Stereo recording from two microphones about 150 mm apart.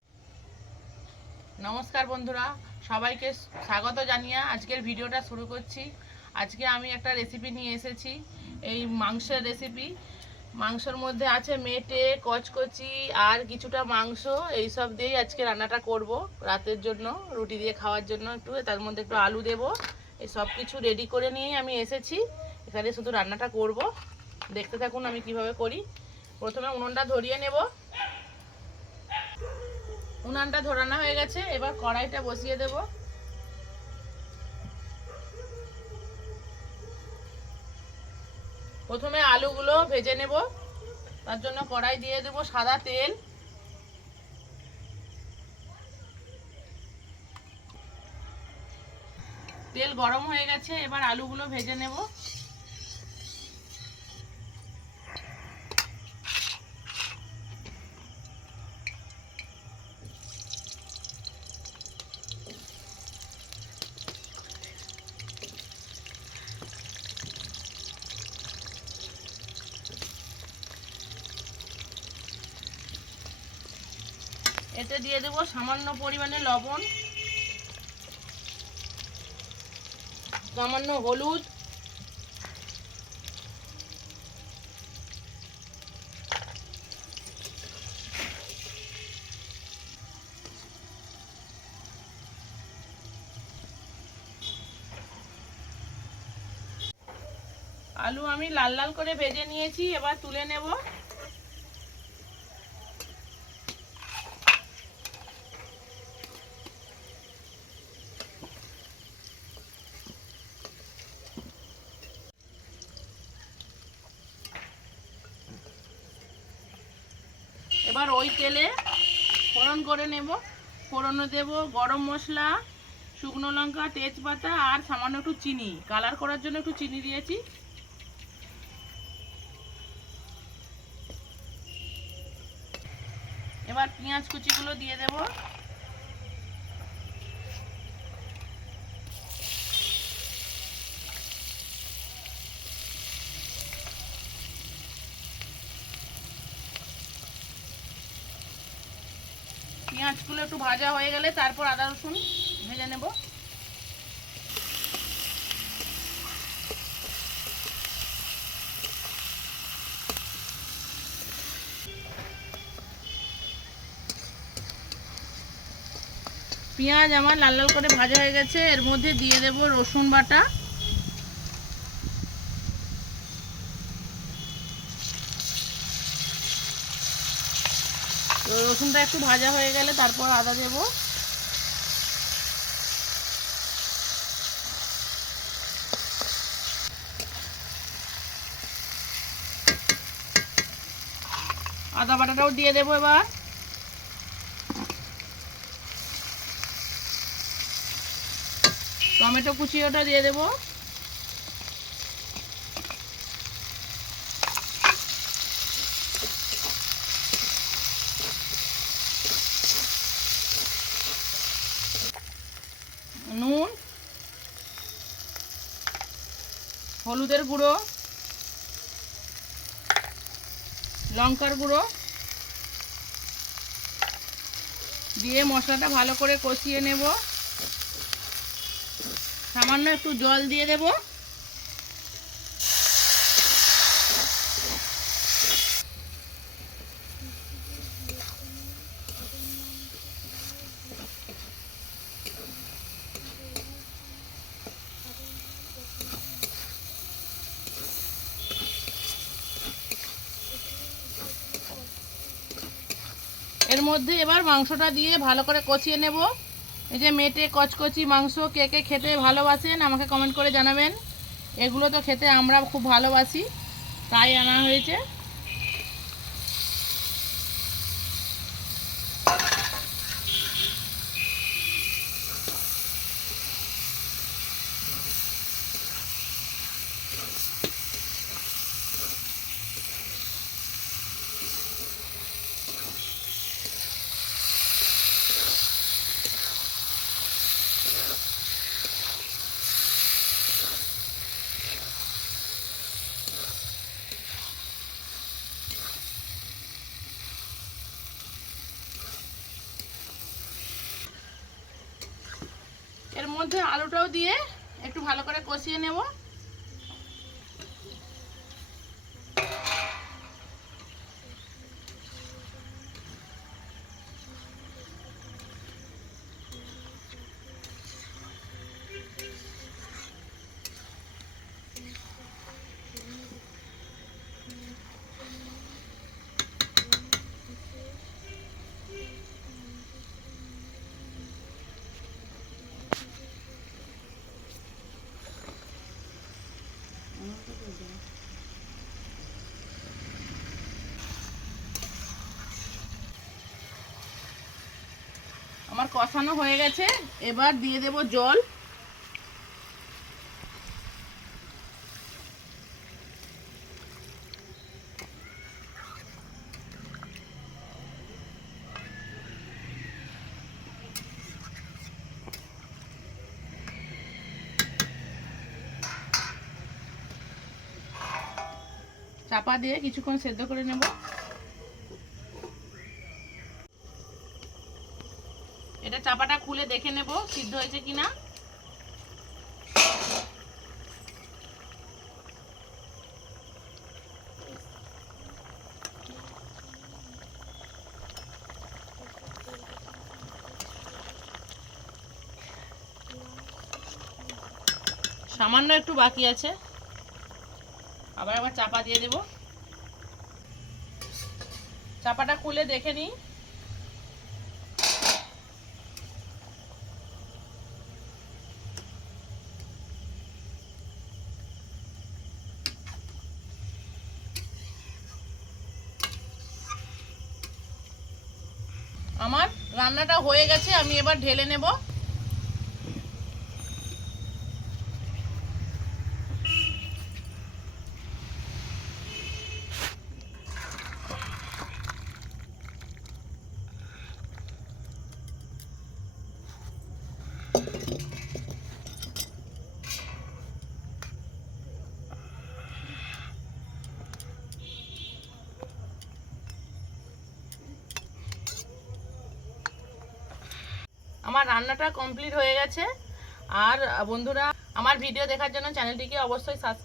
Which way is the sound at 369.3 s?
60° right (ahead or behind).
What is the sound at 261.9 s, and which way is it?
Speech, 45° right (ahead or behind).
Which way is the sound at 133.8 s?
5° right (ahead or behind).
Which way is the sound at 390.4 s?
5° left (ahead or behind).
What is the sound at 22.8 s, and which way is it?
A man's voice, 5° right (ahead or behind).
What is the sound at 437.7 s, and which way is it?
Clink, 65° left (ahead or behind).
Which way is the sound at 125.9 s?
10° right (ahead or behind).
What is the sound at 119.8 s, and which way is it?
Speech, 10° right (ahead or behind).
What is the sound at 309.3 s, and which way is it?
Dishes, centre (ahead or behind).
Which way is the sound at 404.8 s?
Centre (ahead or behind).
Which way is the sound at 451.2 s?
Centre (ahead or behind).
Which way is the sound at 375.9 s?
10° right (ahead or behind).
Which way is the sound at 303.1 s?
5° left (ahead or behind).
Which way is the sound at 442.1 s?
Centre (ahead or behind).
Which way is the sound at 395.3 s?
55° right (ahead or behind).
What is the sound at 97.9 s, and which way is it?
A woman's voice, centre (ahead or behind).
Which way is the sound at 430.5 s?
Centre (ahead or behind).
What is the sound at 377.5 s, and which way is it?
A woman's voice, 10° right (ahead or behind).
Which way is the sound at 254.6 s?
30° right (ahead or behind).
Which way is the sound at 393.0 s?
Centre (ahead or behind).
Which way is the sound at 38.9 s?
5° right (ahead or behind).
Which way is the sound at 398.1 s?
35° right (ahead or behind).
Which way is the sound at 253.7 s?
25° right (ahead or behind).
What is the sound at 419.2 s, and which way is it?
Speech, 5° right (ahead or behind).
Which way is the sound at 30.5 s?
Centre (ahead or behind).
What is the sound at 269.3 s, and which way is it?
Stir, centre (ahead or behind).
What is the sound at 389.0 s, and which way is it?
Music, 5° left (ahead or behind).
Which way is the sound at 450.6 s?
Centre (ahead or behind).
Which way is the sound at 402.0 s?
5° right (ahead or behind).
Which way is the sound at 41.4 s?
10° right (ahead or behind).